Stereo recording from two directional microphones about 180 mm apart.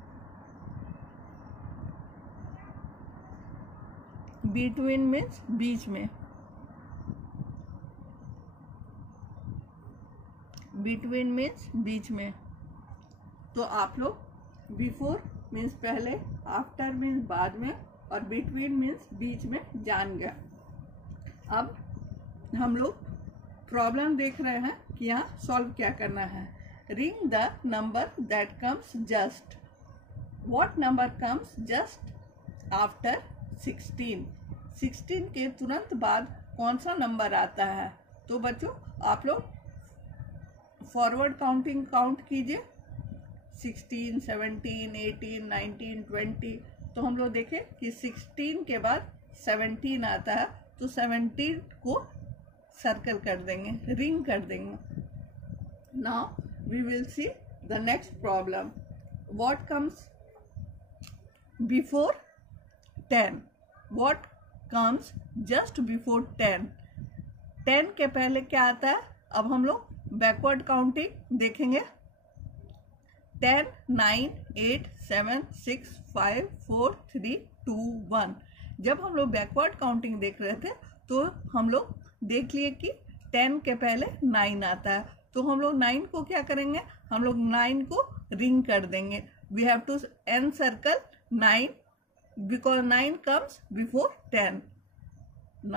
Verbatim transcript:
Between means बीच में, between means बीच में। तो आप लोग बिफोर मीन्स पहले, आफ्टर मीन्स बाद में, और बिटवीन मीन्स बीच में जान गया। अब हम लोग प्रॉब्लम देख रहे हैं कि यहाँ सॉल्व क्या करना है। Ring the number that comes just. What number comes just after sixteen? Sixteen के तुरंत बाद कौन सा नंबर आता है? तो बच्चों आप लोग फॉरवर्ड काउंटिंग काउंट कीजिए, sixteen, seventeen, eighteen, nineteen, twenty. तो हम लोग देखें कि सिक्सटीन के बाद सेवनटीन आता है, तो सेवनटीन को सर्कल कर देंगे, रिंग कर देंगे। Now we will see the next problem. What comes before ten? What comes just before ten? Ten के पहले क्या आता है? अब हम लोग बैकवर्ड काउंटिंग देखेंगे। Ten, nine, eight, seven, six, five, four, three, to, one. जब हम लोग बैकवर्ड काउंटिंग देख रहे थे तो हम लोग देख लिए कि टेन के पहले नाइन आता है, तो हम लोग नाइन को क्या करेंगे? हम लोग नाइन को रिंग कर देंगे। We have to encircle nine because nine comes before ten.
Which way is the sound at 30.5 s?
30° right (ahead or behind).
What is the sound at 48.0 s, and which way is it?
A woman's voice, 30° right (ahead or behind).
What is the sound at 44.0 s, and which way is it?
A woman's voice, 30° right (ahead or behind).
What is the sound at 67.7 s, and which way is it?
A woman's voice, 35° right (ahead or behind).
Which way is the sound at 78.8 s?
35° right (ahead or behind).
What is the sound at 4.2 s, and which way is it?
Speech, 35° right (ahead or behind).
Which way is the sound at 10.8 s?
40° right (ahead or behind).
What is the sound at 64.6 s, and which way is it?
A woman's voice, 30° right (ahead or behind).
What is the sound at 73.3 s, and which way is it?
Speech, 35° right (ahead or behind).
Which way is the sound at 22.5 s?
25° right (ahead or behind).